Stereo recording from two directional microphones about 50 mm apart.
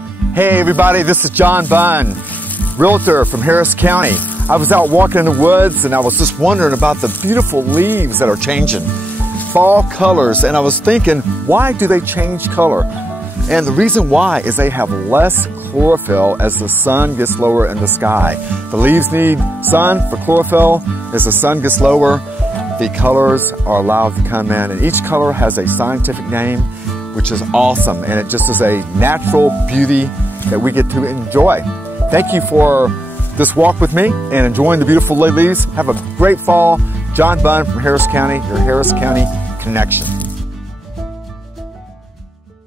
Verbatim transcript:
Hey everybody, this is John Bunn, realtor from Harris County. I was out walking in the woods and I was just wondering about the beautiful leaves that are changing. Fall colors, and I was thinking, why do they change color? And the reason why is they have less chlorophyll as the sun gets lower in the sky. The leaves need sun for chlorophyll. As the sun gets lower, the colors are allowed to come in. And each color has a scientific name, which is awesome. And it just is a natural beauty that we get to enjoy. Thank you for this walk with me and enjoying the beautiful leaves. Have a great fall. John Bunn from Harris County, your Harris County Connection.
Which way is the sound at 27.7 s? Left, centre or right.
Right.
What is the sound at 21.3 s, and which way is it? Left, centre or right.
Speech, right.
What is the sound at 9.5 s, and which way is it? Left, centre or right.
Speech, right.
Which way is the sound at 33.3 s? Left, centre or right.
Right.